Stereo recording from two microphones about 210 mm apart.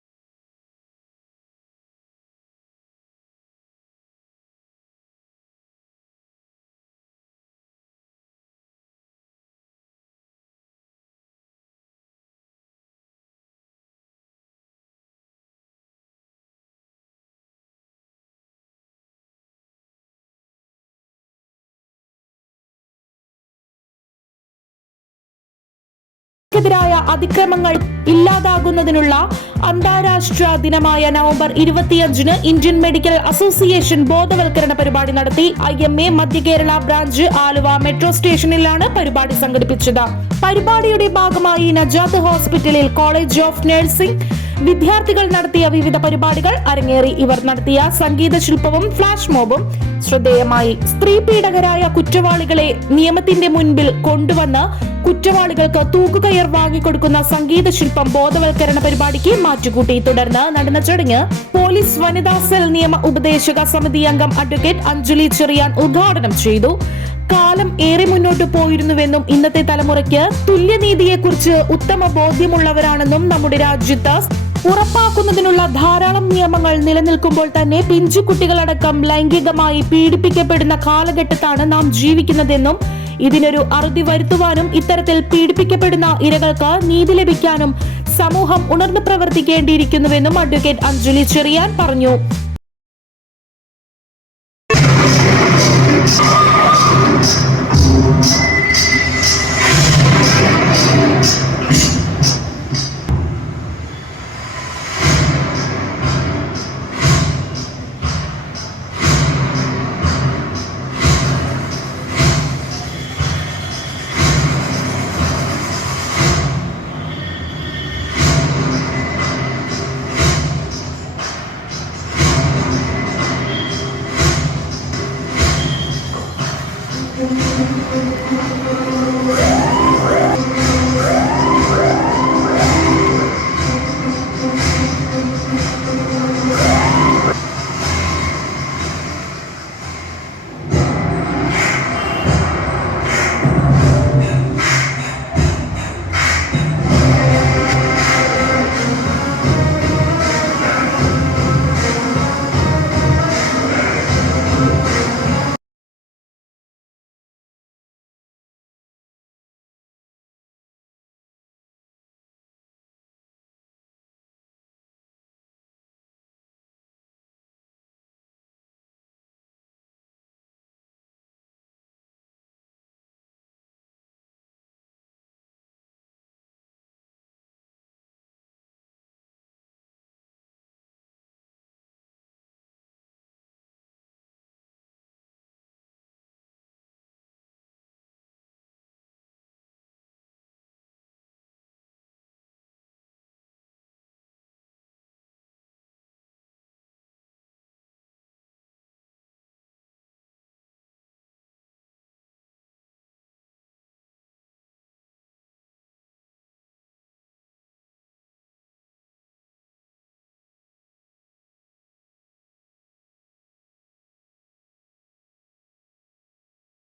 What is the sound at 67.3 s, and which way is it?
Music, 35° left (ahead or behind).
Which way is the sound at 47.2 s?
30° left (ahead or behind).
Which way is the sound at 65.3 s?
30° left (ahead or behind).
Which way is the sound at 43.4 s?
35° left (ahead or behind).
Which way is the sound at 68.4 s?
35° left (ahead or behind).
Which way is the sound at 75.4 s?
25° left (ahead or behind).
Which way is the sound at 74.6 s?
15° left (ahead or behind).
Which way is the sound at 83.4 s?
30° left (ahead or behind).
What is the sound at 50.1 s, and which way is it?
Speech, 20° left (ahead or behind).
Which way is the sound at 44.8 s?
35° left (ahead or behind).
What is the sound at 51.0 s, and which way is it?
Music, 25° left (ahead or behind).